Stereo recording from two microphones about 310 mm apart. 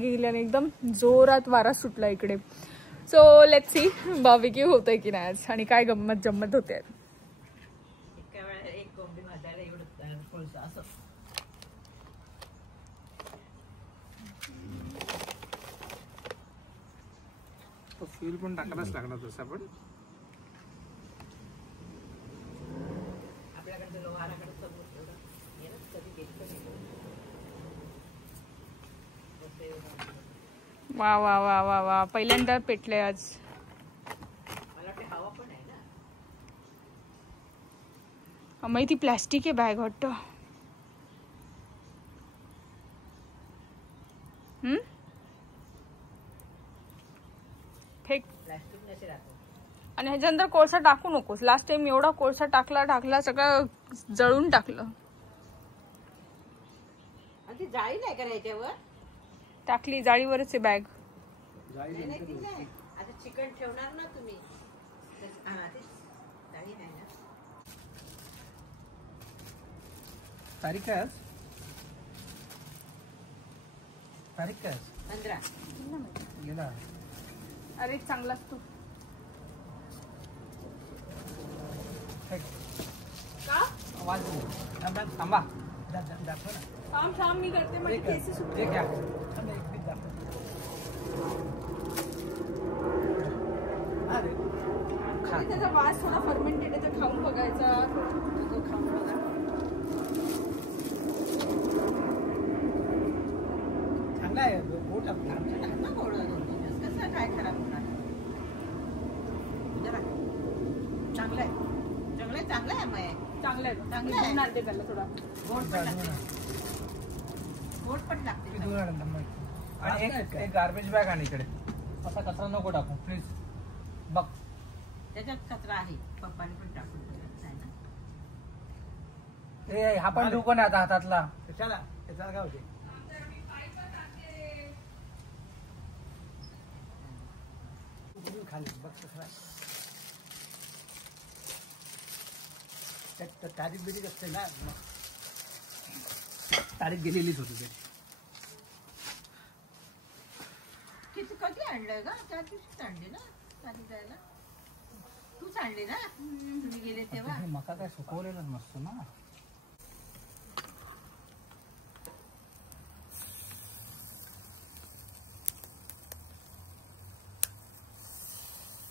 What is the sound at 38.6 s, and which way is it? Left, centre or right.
Speech, centre.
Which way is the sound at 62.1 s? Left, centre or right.
Centre.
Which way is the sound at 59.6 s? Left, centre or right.
Centre.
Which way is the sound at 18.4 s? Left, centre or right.
Centre.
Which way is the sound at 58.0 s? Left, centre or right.
Centre.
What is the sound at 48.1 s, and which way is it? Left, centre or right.
Speech, centre.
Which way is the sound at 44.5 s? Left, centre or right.
Centre.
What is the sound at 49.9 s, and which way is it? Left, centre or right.
A woman's voice, centre.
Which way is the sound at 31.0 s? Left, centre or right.
Centre.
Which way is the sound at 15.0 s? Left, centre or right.
Centre.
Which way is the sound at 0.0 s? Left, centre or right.
Centre.